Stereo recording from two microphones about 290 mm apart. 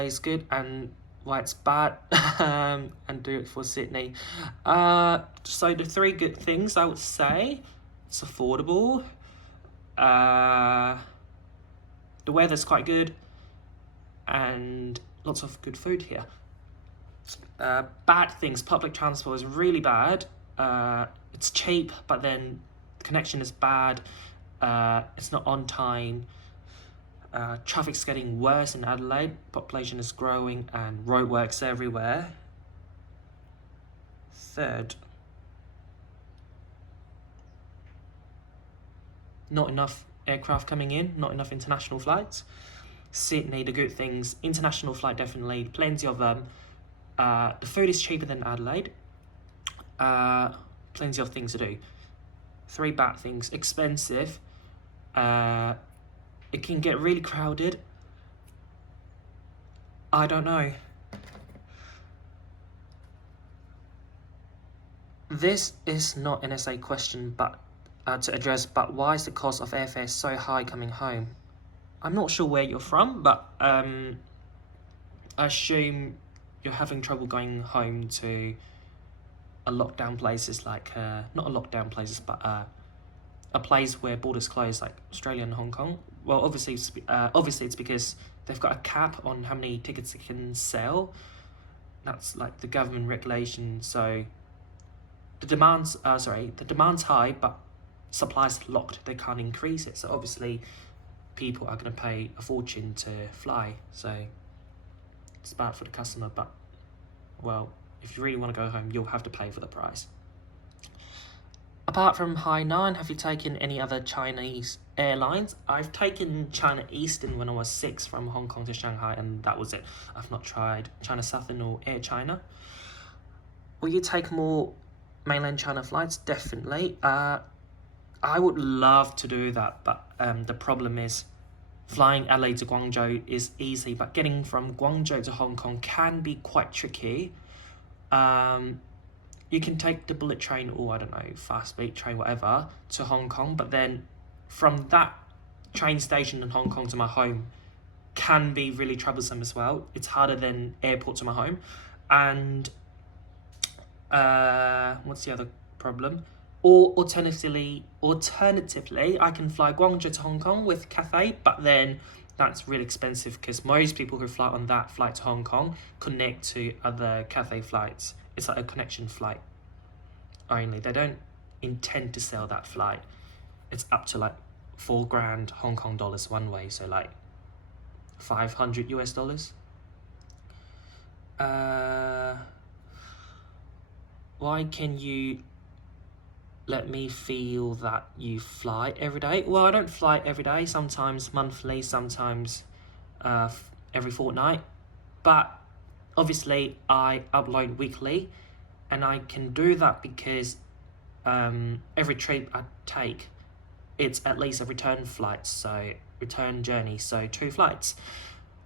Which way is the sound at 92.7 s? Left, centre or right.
Right.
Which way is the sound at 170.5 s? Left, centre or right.
Right.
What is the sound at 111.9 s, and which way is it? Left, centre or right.
Speech, centre.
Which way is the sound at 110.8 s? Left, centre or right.
Right.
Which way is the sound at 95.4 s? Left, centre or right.
Right.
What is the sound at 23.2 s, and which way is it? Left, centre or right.
Speech, right.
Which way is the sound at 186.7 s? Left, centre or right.
Centre.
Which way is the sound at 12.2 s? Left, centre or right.
Right.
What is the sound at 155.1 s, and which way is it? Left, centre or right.
Speech, right.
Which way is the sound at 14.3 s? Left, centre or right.
Right.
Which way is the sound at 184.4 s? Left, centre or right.
Centre.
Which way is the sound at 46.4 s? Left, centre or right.
Right.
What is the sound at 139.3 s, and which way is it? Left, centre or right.
Speech, right.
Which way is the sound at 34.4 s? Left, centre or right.
Right.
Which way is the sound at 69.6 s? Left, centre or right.
Centre.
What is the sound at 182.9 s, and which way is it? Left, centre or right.
Gasp, right.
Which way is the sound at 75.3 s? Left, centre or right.
Right.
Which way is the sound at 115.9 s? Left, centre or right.
Right.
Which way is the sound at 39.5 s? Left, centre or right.
Right.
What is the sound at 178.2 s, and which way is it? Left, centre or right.
Speech, right.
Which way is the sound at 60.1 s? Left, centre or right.
Right.